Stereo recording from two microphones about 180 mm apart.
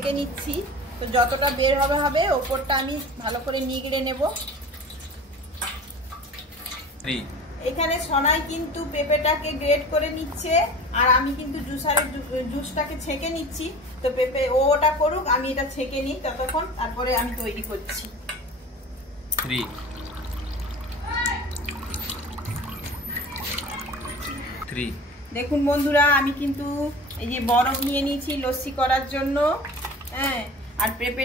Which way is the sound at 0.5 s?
30° right (ahead or behind).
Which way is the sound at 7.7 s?
40° left (ahead or behind).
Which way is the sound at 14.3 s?
40° left (ahead or behind).